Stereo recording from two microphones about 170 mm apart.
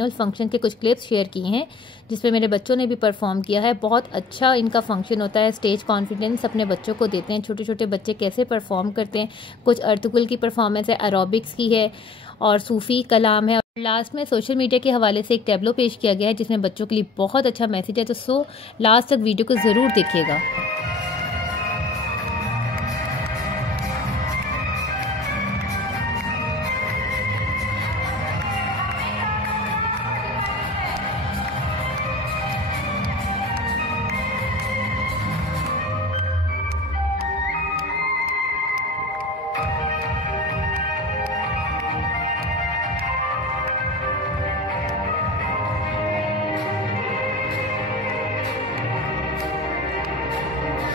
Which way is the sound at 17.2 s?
30° left (ahead or behind).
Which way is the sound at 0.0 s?
30° left (ahead or behind).